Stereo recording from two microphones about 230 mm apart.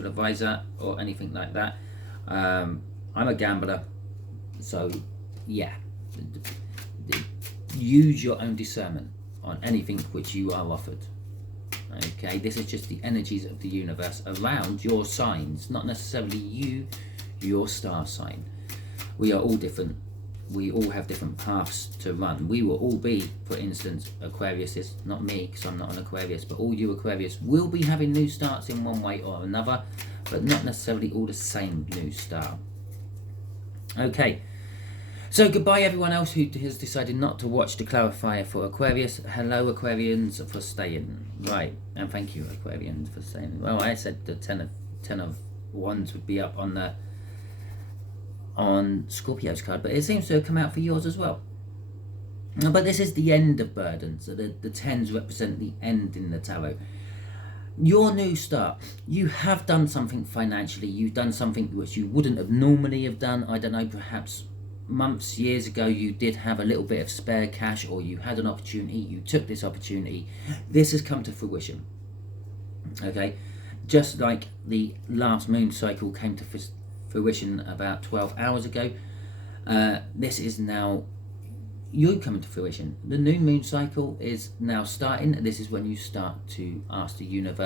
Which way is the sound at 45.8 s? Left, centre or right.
Left.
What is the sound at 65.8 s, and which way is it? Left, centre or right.
Speech, left.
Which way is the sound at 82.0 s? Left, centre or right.
Left.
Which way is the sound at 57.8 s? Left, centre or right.
Left.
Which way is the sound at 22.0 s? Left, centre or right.
Left.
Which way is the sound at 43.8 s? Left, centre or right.
Left.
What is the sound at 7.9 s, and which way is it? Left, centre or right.
Speech, left.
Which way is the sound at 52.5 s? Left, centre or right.
Left.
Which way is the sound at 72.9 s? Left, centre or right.
Left.